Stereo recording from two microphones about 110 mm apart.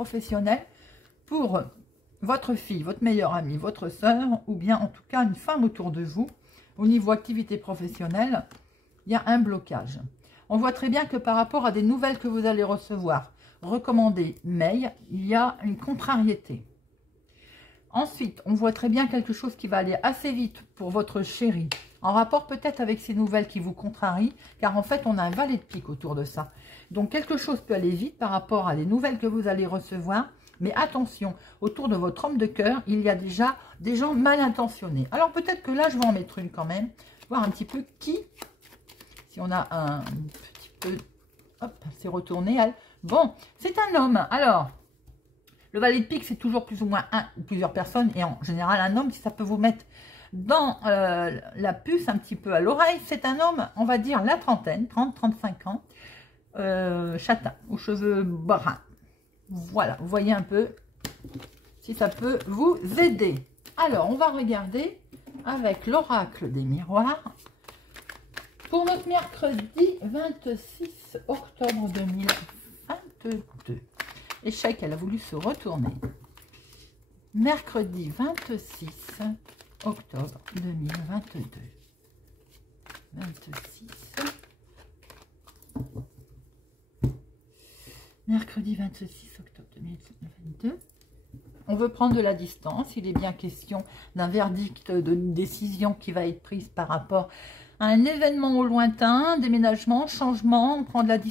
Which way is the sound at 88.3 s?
10° left (ahead or behind).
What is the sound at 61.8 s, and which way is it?
Speech, 35° left (ahead or behind).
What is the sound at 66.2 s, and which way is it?
Speech, 30° left (ahead or behind).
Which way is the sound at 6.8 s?
35° left (ahead or behind).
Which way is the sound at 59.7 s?
30° left (ahead or behind).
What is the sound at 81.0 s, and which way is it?
Speech, 30° left (ahead or behind).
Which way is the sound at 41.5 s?
35° left (ahead or behind).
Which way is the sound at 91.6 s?
50° left (ahead or behind).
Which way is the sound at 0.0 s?
30° left (ahead or behind).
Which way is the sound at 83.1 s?
35° left (ahead or behind).